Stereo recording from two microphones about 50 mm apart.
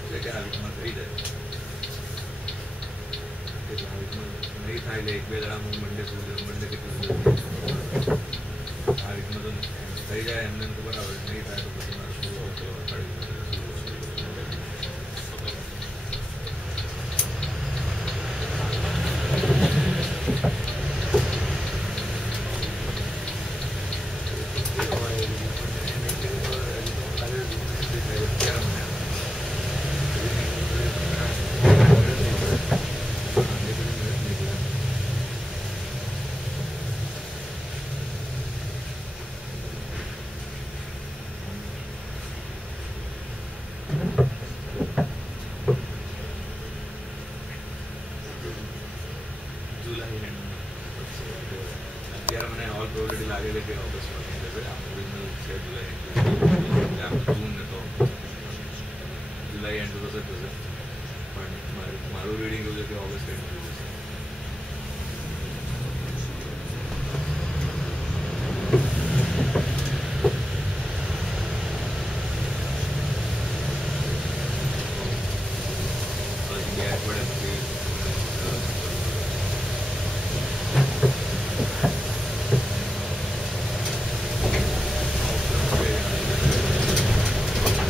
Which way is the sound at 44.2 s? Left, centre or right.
Centre.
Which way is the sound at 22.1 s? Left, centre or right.
Centre.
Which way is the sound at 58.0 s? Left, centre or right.
Left.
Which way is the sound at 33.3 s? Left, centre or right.
Centre.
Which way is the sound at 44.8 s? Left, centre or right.
Right.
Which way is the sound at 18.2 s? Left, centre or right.
Centre.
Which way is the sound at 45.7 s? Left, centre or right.
Centre.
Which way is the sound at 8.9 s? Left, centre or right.
Left.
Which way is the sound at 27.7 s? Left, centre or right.
Centre.